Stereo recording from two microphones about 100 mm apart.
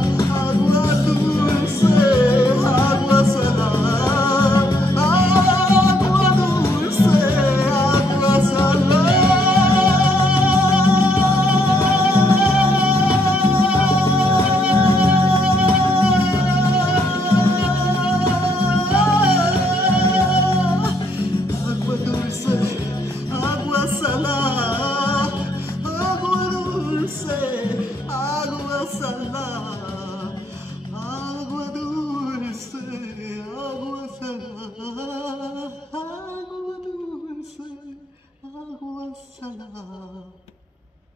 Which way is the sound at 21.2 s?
40° left (ahead or behind).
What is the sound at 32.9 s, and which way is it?
Music, 25° right (ahead or behind).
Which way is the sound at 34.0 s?
20° right (ahead or behind).